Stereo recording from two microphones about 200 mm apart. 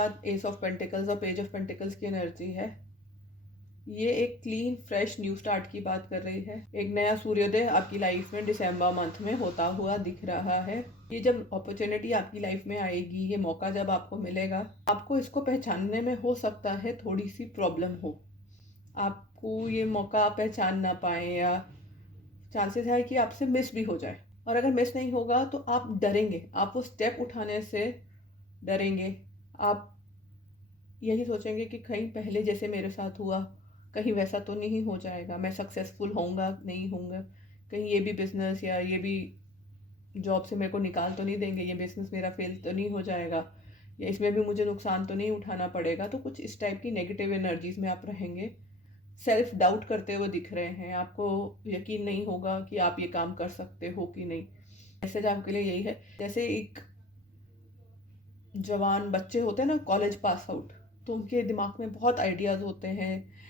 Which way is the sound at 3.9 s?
40° left (ahead or behind).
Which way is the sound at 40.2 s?
40° left (ahead or behind).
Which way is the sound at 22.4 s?
40° left (ahead or behind).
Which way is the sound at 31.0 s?
40° left (ahead or behind).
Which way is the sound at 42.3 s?
40° left (ahead or behind).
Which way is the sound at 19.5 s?
40° left (ahead or behind).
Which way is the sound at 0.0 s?
40° left (ahead or behind).